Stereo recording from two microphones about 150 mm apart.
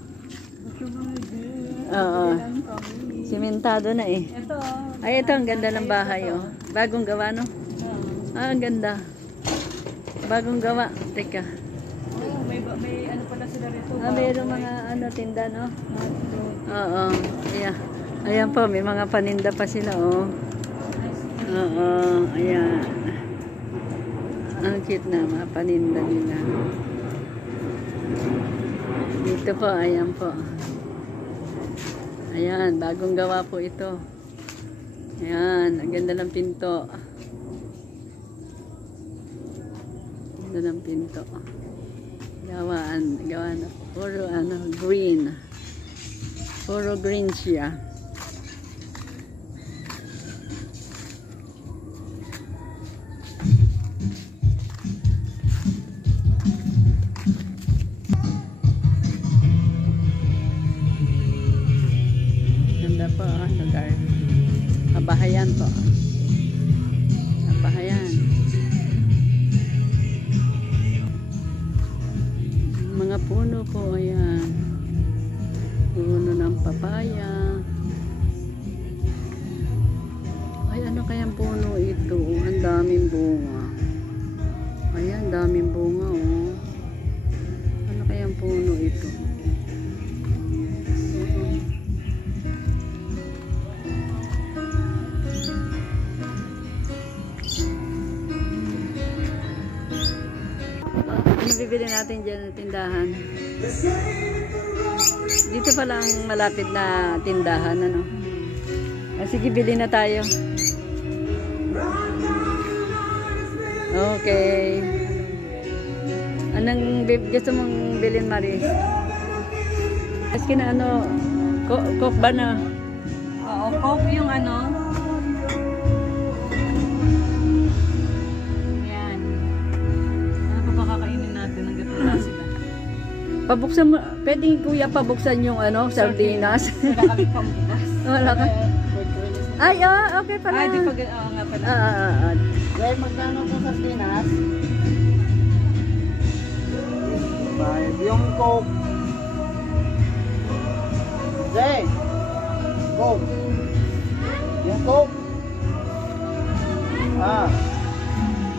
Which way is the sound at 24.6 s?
15° right (ahead or behind).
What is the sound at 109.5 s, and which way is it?
Speech, 5° left (ahead or behind).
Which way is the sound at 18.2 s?
20° left (ahead or behind).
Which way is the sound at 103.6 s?
90° left.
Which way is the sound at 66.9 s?
70° right (ahead or behind).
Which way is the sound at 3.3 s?
20° left (ahead or behind).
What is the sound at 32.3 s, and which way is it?
Speech, 20° left (ahead or behind).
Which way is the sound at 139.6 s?
25° right (ahead or behind).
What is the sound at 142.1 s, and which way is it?
Music, centre (ahead or behind).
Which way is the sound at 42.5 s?
20° left (ahead or behind).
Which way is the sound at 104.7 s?
85° left.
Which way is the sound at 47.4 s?
15° left (ahead or behind).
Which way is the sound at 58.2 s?
40° left (ahead or behind).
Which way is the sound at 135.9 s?
25° right (ahead or behind).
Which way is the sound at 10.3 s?
15° left (ahead or behind).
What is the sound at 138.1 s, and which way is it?
A woman's voice, 25° right (ahead or behind).